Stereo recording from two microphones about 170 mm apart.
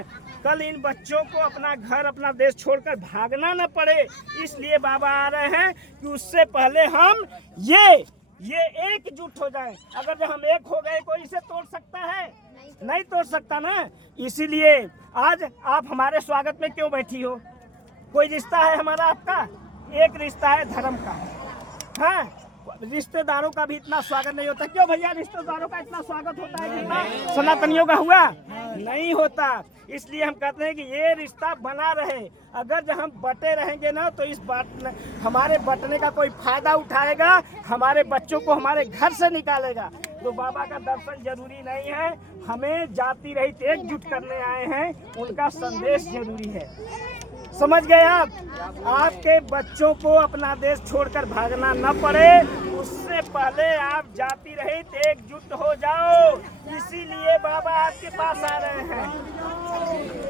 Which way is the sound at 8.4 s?
40° right (ahead or behind).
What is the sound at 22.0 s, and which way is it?
Speech, 20° right (ahead or behind).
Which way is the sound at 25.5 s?
5° left (ahead or behind).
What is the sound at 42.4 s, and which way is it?
Speech, 20° right (ahead or behind).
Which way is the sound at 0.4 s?
90° right.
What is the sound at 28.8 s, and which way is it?
Speech, 40° left (ahead or behind).